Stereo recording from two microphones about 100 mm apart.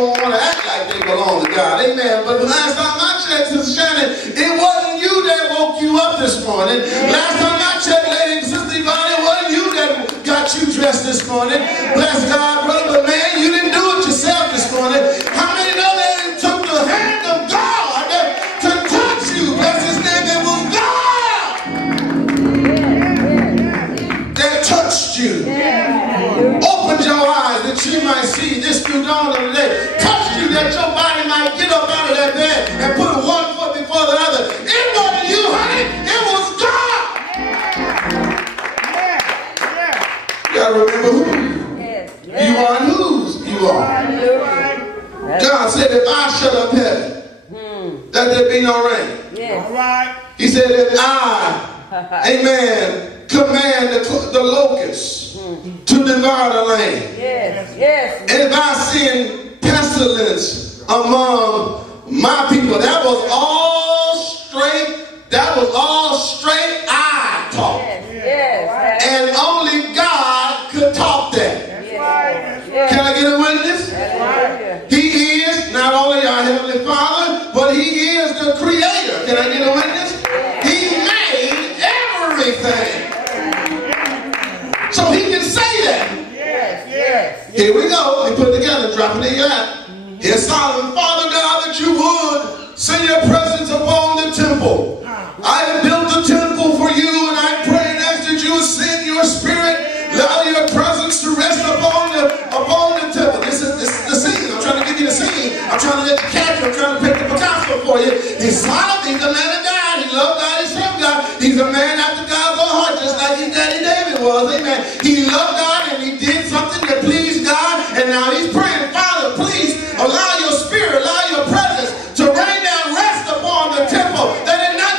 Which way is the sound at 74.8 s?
5° right (ahead or behind).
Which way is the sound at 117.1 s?
5° right (ahead or behind).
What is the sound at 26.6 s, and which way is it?
Music, 5° right (ahead or behind).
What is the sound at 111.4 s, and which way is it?
Speech, 5° right (ahead or behind).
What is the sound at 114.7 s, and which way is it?
Speech, 5° right (ahead or behind).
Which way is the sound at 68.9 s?
5° right (ahead or behind).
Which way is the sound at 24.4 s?
5° right (ahead or behind).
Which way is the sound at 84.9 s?
5° right (ahead or behind).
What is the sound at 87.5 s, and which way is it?
Speech, 5° right (ahead or behind).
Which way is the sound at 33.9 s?
5° right (ahead or behind).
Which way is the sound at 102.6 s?
5° right (ahead or behind).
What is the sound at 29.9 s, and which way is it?
Music, 5° right (ahead or behind).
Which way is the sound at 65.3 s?
5° right (ahead or behind).